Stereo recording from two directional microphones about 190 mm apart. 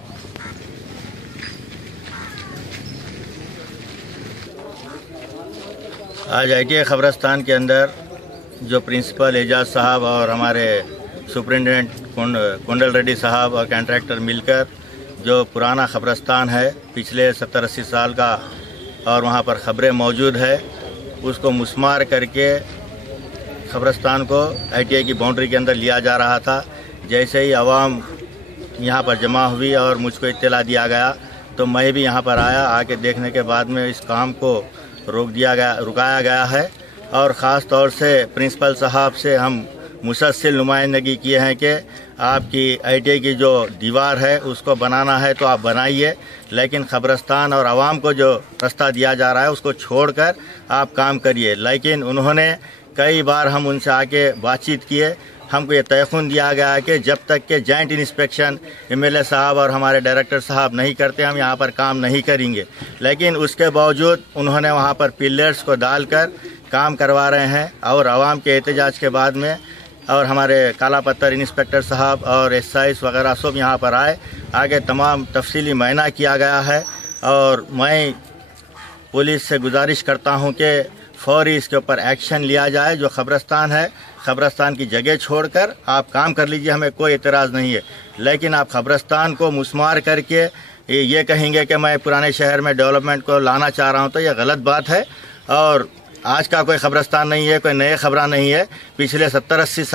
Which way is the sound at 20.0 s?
15° right (ahead or behind).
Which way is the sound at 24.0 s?
20° right (ahead or behind).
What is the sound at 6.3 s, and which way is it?
A man's voice, 15° right (ahead or behind).